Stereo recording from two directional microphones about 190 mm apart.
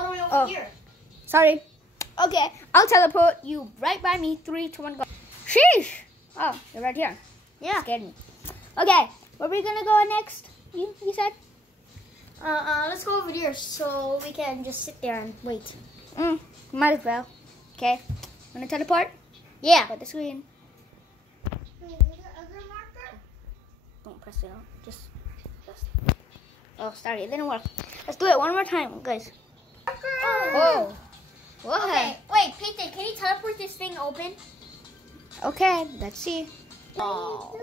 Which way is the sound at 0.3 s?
10° left (ahead or behind).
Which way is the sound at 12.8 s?
10° left (ahead or behind).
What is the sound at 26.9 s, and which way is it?
A child's voice, 5° left (ahead or behind).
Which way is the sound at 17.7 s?
5° left (ahead or behind).